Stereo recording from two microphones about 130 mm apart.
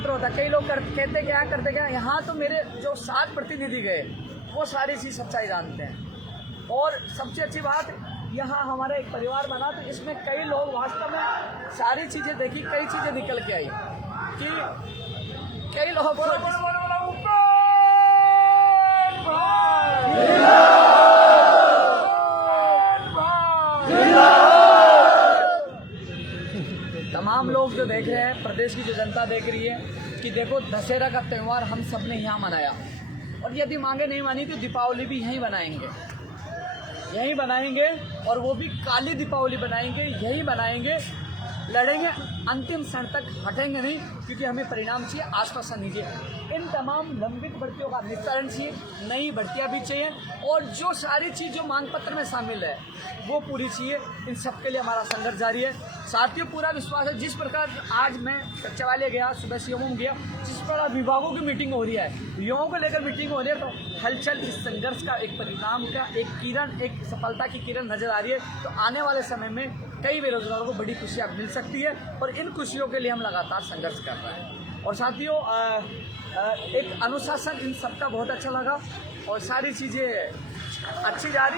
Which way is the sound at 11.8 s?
30° left (ahead or behind).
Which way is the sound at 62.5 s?
25° left (ahead or behind).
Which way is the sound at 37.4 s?
35° left (ahead or behind).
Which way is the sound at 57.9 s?
20° left (ahead or behind).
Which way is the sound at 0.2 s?
25° left (ahead or behind).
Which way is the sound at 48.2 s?
35° left (ahead or behind).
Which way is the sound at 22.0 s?
35° left (ahead or behind).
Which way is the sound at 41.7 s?
30° left (ahead or behind).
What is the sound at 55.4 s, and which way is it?
A man's voice, 30° left (ahead or behind).